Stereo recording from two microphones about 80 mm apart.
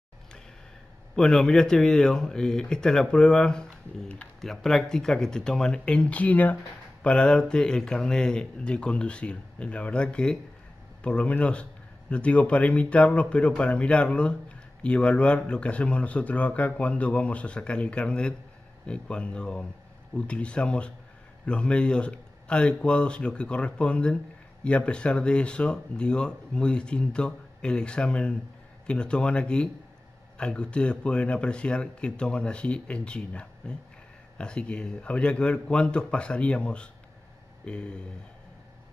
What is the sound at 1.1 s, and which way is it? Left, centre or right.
Speech, centre.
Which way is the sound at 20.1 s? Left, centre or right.
Centre.